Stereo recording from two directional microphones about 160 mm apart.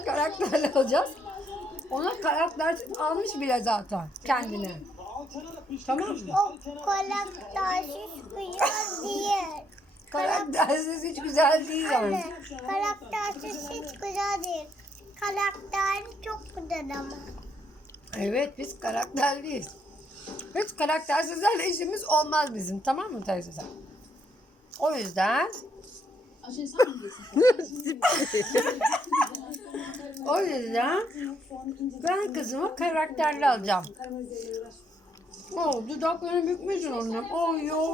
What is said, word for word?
Karakterle alacağız. Ona karakter almış bile zaten kendine. Tamam mı? O karaktersiz güzel değil. Karaktersiz hiç güzel değil yani. Anne, karaktersiz hiç güzel değil. Karakter çok güzel ama. Evet, biz karakterliyiz. Hiç karaktersizlerle işimiz olmaz bizim. Tamam mı teyzeler? O yüzden o yüzden ben kızımı karakterli alacağım. Oh, dudaklarını bükmüşsün onunla. Oh, yo.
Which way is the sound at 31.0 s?
10° left (ahead or behind).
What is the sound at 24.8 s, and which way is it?
Speech, centre (ahead or behind).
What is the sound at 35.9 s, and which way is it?
Speech, 5° left (ahead or behind).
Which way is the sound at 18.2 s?
5° left (ahead or behind).